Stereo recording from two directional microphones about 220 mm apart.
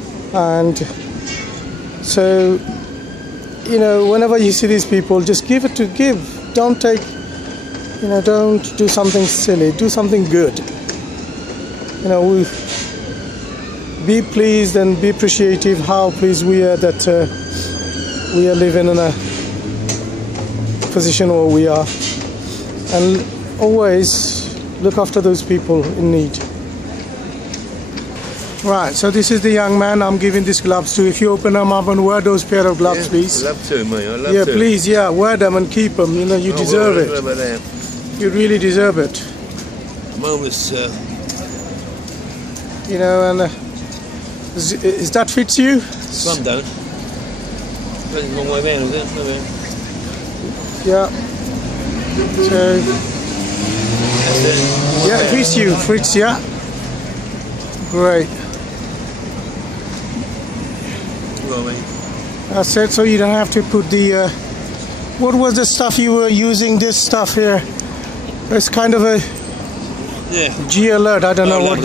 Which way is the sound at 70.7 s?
5° left (ahead or behind).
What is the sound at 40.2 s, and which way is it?
Speech, 30° right (ahead or behind).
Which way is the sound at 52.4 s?
5° left (ahead or behind).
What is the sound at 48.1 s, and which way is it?
Speech, 25° right (ahead or behind).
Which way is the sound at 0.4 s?
5° left (ahead or behind).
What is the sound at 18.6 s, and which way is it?
Speech, 5° left (ahead or behind).